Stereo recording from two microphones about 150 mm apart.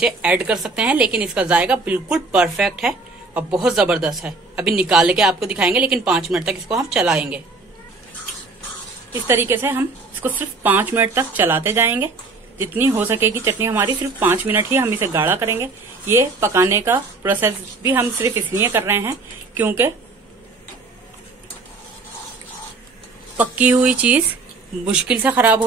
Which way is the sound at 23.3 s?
10° right (ahead or behind).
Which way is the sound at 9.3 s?
15° right (ahead or behind).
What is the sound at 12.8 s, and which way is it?
Speech, 15° right (ahead or behind).